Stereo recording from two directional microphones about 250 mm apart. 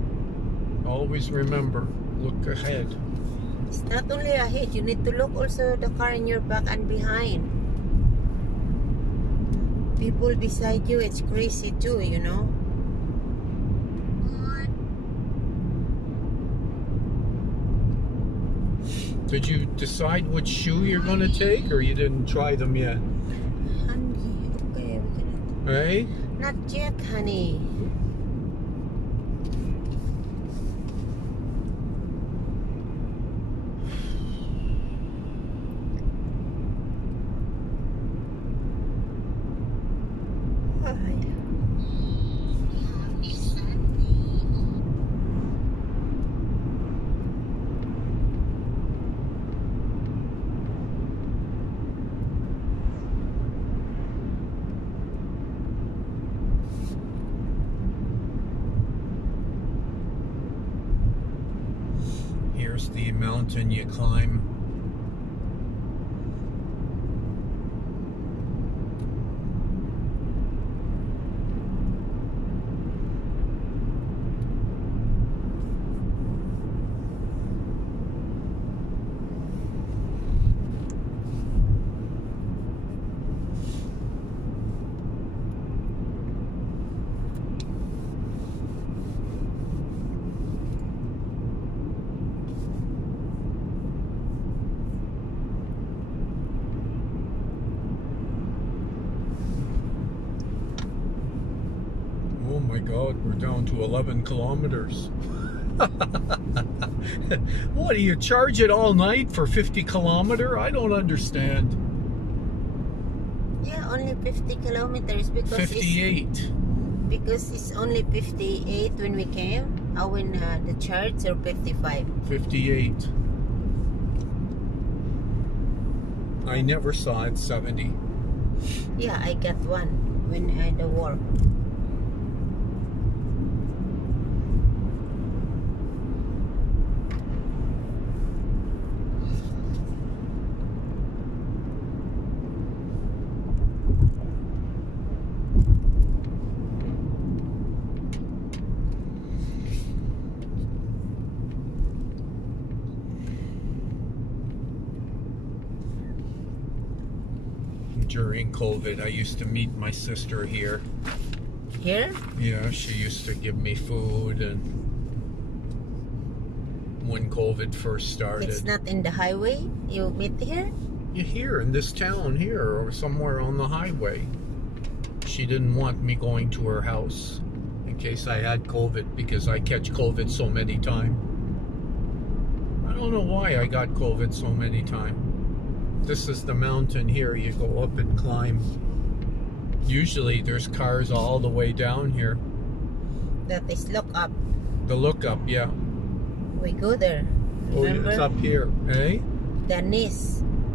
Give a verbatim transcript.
Always remember, look ahead. It's not only ahead, you need to look also the car in your back and behind. People beside you, it's crazy too, you know. Did you decide which shoe you're going to take, or you didn't try them yet? Honey, okay, okay. Hey? Not yet, honey. Here's the mountain you climb. Oh my God, we're down to eleven kilometers. What, do you charge it all night for fifty kilometer? I don't understand. Yeah, only fifty kilometers because fifty-eight. It's, because it's only fifty-eight when we came. Or when uh, the charge are fifty-five. fifty-eight. I never saw it seventy. Yeah, I got one when I had the war. During COVID, I used to meet my sister here. Here? Yeah, she used to give me food, and when COVID first started. It's not in the highway? You meet here? Yeah, here in this town here, or somewhere on the highway. She didn't want me going to her house in case I had COVID, because I catch COVID so many times. I don't know why I got COVID so many times. This is the mountain here. You go up and climb. Usually there's cars all the way down here. That is look up. The look up, yeah. We go there. Remember? Oh, it's up here, eh? The Nis.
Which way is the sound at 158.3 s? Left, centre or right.
Left.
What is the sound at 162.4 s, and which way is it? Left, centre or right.
Speech, left.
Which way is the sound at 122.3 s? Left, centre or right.
Left.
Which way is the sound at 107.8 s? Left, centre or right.
Left.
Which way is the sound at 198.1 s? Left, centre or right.
Left.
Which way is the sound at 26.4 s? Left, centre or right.
Centre.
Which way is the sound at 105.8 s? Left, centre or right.
Left.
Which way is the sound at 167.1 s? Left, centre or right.
Left.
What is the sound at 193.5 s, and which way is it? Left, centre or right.
Speech, centre.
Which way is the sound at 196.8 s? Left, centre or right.
Centre.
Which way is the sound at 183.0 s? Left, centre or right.
Left.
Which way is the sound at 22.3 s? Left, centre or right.
Centre.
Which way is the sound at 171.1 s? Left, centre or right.
Left.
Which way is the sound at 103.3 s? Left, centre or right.
Left.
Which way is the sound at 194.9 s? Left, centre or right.
Left.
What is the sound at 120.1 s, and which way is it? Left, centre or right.
Speech, centre.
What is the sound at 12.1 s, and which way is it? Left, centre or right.
Speech, centre.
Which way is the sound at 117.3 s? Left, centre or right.
Centre.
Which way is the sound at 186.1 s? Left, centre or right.
Left.